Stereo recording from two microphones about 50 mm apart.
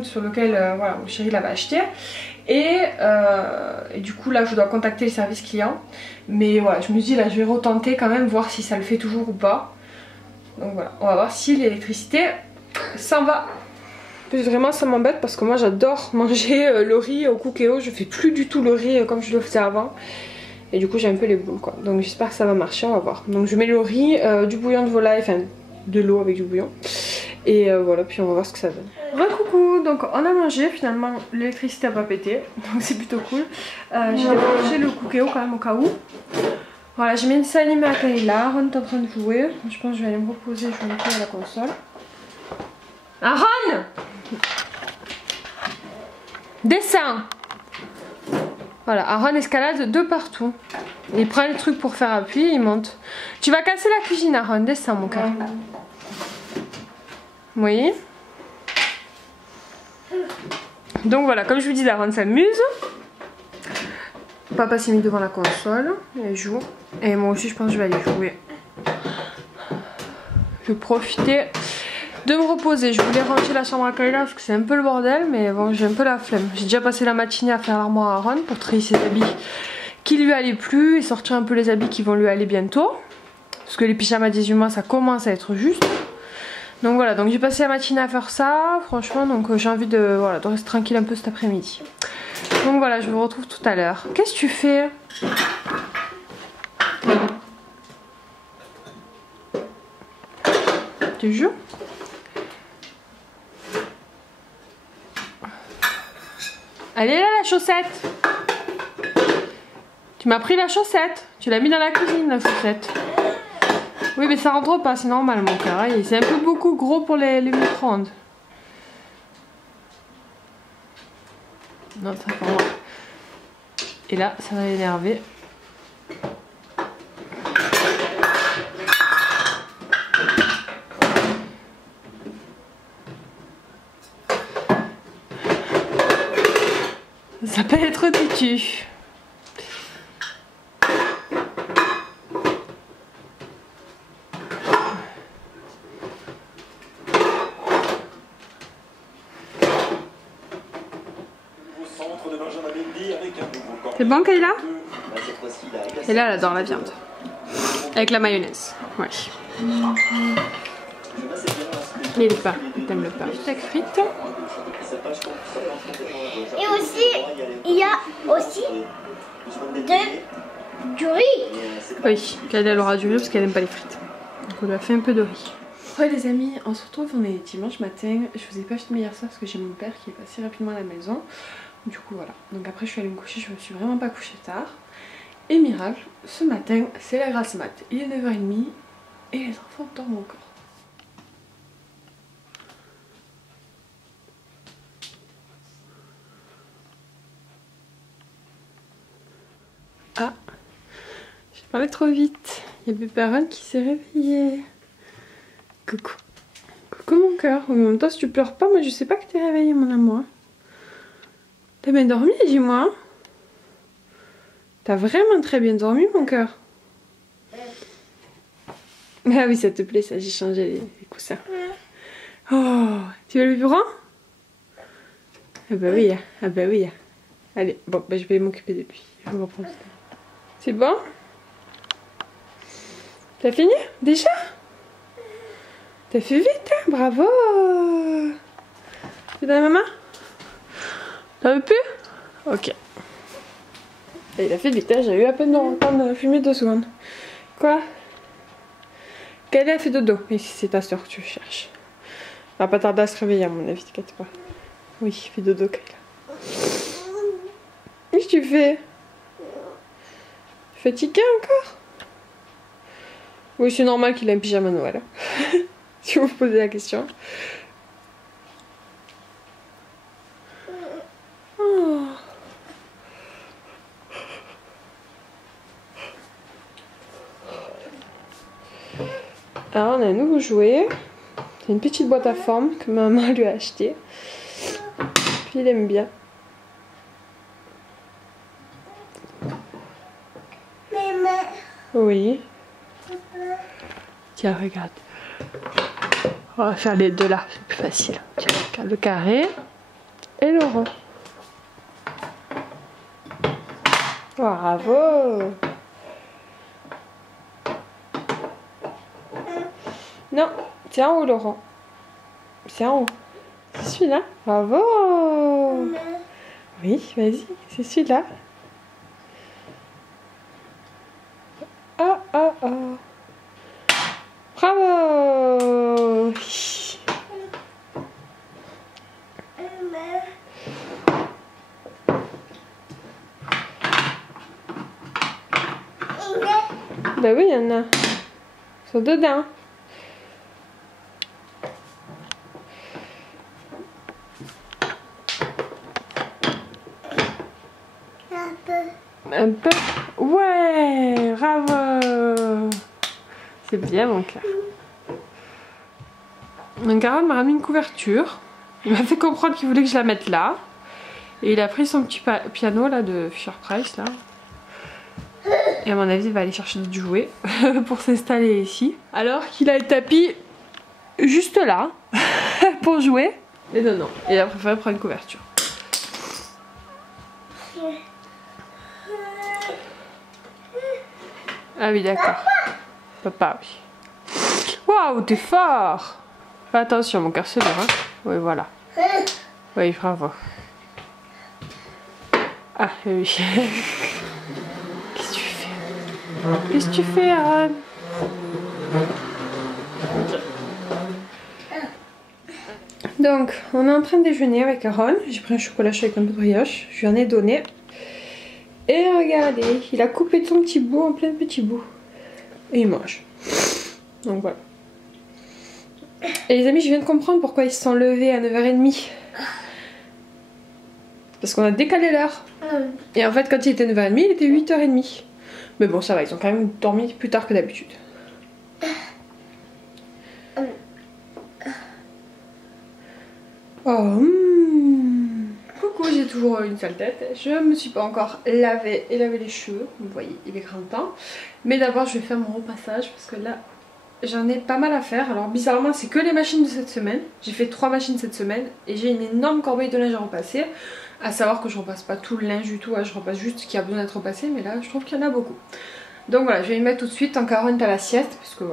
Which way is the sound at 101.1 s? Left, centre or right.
Centre.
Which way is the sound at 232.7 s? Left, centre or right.
Centre.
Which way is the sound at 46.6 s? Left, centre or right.
Centre.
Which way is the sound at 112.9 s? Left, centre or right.
Centre.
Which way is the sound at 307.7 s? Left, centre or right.
Centre.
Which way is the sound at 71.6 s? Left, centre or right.
Centre.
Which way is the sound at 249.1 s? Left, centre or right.
Centre.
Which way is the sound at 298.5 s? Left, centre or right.
Centre.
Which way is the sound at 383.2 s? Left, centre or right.
Centre.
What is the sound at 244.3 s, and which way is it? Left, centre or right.
Speech, centre.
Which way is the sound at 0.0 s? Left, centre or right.
Centre.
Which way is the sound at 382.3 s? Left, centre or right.
Centre.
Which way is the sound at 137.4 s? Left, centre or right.
Centre.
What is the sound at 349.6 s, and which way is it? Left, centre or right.
Speech, centre.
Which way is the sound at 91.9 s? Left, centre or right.
Centre.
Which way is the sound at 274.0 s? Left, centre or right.
Centre.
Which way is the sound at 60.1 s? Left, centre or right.
Centre.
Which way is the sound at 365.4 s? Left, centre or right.
Centre.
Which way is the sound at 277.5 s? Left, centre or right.
Centre.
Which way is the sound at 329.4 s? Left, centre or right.
Centre.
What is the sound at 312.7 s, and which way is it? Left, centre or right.
A woman's voice, centre.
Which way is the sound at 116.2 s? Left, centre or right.
Centre.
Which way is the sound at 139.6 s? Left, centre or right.
Centre.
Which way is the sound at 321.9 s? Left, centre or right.
Centre.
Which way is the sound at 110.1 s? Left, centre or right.
Centre.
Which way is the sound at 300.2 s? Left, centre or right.
Right.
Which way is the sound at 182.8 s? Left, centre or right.
Centre.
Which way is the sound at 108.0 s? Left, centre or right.
Centre.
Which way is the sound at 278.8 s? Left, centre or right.
Centre.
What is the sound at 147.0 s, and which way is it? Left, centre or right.
Drawer open or close, centre.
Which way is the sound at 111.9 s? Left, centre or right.
Centre.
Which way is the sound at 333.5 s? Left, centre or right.
Centre.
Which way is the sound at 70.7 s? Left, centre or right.
Centre.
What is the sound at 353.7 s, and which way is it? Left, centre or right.
Speech, centre.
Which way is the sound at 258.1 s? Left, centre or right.
Centre.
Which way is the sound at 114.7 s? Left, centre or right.
Centre.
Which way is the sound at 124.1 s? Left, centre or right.
Centre.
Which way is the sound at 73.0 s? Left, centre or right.
Centre.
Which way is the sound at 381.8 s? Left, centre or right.
Centre.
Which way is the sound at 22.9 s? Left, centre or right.
Centre.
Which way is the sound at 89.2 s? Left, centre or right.
Centre.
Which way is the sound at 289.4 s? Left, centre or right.
Centre.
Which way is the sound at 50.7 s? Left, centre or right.
Centre.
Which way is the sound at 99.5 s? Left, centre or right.
Centre.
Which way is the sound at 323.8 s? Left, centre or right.
Centre.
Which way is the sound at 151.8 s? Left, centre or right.
Centre.